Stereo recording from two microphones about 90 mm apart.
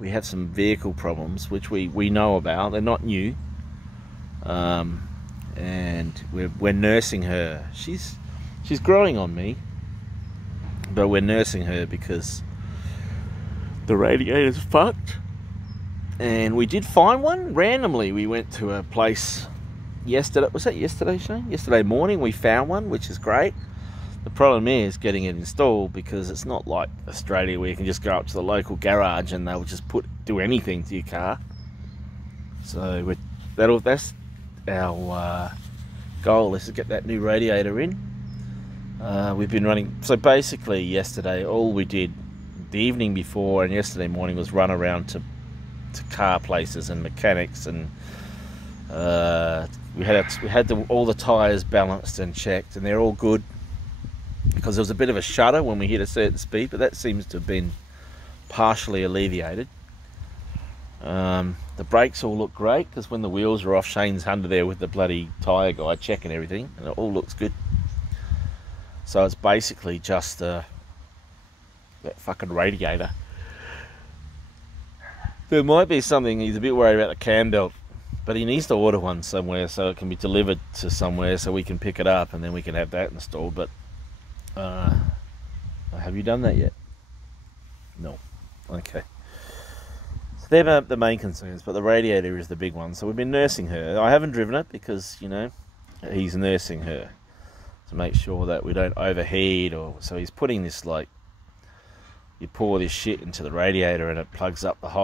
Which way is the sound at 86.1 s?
10° right (ahead or behind).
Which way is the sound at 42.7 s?
Centre (ahead or behind).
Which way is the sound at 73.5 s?
10° right (ahead or behind).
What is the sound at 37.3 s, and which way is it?
Speech, 5° right (ahead or behind).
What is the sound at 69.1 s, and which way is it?
Speech, centre (ahead or behind).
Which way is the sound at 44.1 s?
10° right (ahead or behind).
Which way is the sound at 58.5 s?
5° left (ahead or behind).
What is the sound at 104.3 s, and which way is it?
Speech, centre (ahead or behind).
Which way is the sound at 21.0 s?
Centre (ahead or behind).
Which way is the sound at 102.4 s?
5° right (ahead or behind).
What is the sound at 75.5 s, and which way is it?
Speech, 5° right (ahead or behind).